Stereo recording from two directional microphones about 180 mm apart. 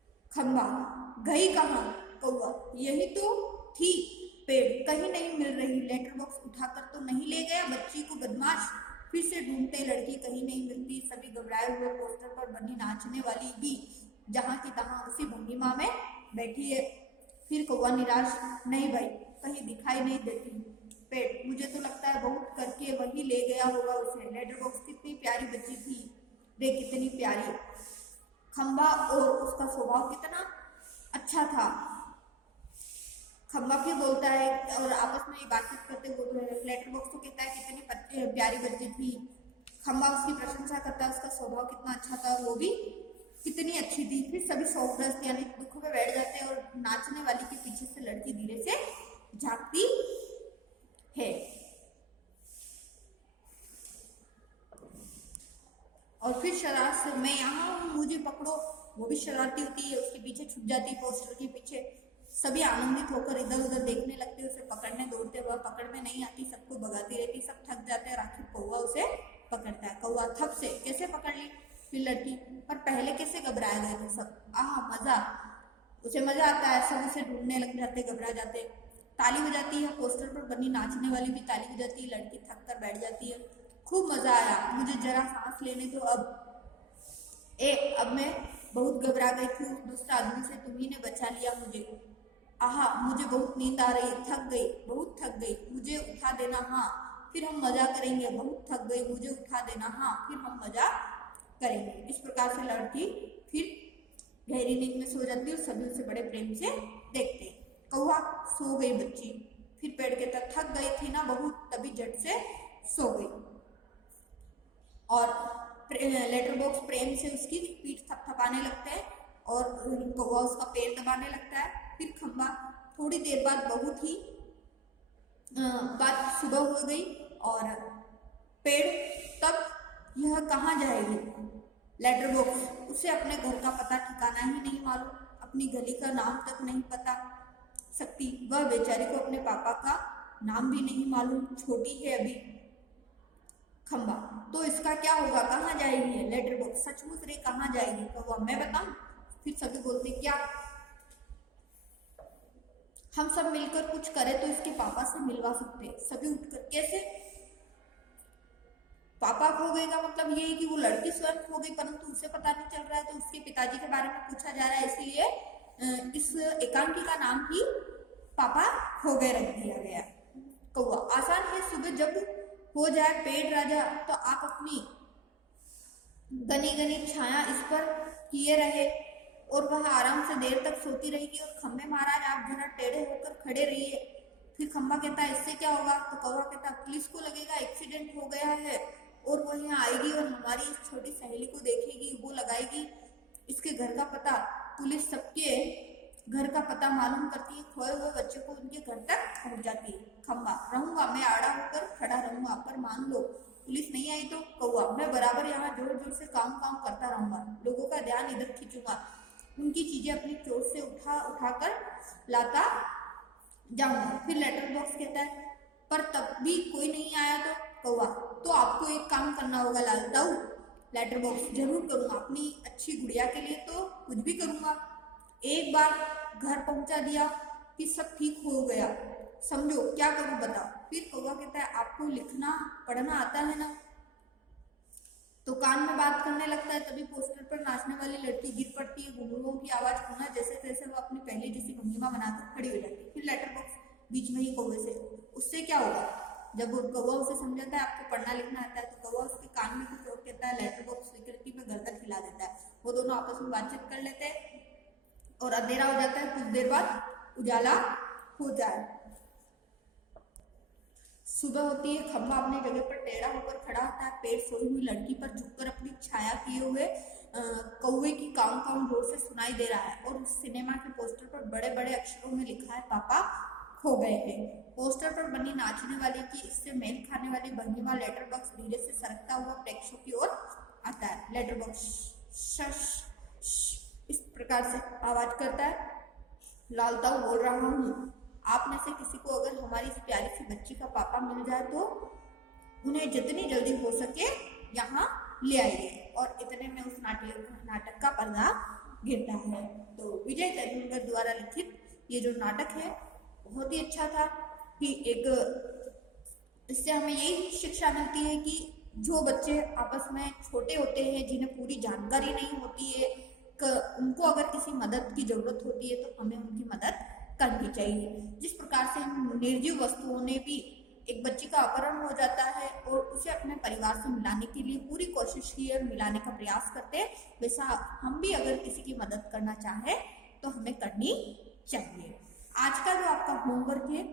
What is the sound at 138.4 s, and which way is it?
A woman's voice, 50° left (ahead or behind).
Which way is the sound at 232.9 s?
50° left (ahead or behind).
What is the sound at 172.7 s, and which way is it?
A woman's voice, 45° left (ahead or behind).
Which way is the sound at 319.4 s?
45° left (ahead or behind).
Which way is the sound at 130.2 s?
50° left (ahead or behind).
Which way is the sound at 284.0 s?
45° left (ahead or behind).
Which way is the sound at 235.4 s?
50° left (ahead or behind).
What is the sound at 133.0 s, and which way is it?
A woman's voice, 50° left (ahead or behind).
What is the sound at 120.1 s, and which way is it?
A woman's voice, 50° left (ahead or behind).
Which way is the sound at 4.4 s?
50° left (ahead or behind).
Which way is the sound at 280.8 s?
50° left (ahead or behind).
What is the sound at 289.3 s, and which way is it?
A woman's voice, 45° left (ahead or behind).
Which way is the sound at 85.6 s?
45° left (ahead or behind).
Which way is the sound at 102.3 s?
50° left (ahead or behind).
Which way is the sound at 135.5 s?
50° left (ahead or behind).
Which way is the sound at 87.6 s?
45° left (ahead or behind).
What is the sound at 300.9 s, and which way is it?
A woman's voice, 50° left (ahead or behind).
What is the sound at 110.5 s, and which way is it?
A woman's voice, 50° left (ahead or behind).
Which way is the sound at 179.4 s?
50° left (ahead or behind).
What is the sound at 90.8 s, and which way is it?
A woman's voice, 50° left (ahead or behind).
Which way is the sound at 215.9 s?
50° left (ahead or behind).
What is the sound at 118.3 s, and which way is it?
A woman's voice, 50° left (ahead or behind).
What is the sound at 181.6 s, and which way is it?
A woman's voice, 50° left (ahead or behind).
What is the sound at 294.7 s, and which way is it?
A woman's voice, 50° left (ahead or behind).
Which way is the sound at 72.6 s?
45° left (ahead or behind).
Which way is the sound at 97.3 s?
45° left (ahead or behind).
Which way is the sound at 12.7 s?
50° left (ahead or behind).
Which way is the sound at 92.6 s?
50° left (ahead or behind).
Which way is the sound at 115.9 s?
50° left (ahead or behind).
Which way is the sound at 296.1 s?
45° left (ahead or behind).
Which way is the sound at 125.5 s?
50° left (ahead or behind).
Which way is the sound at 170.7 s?
50° left (ahead or behind).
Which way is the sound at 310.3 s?
45° left (ahead or behind).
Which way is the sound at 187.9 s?
50° left (ahead or behind).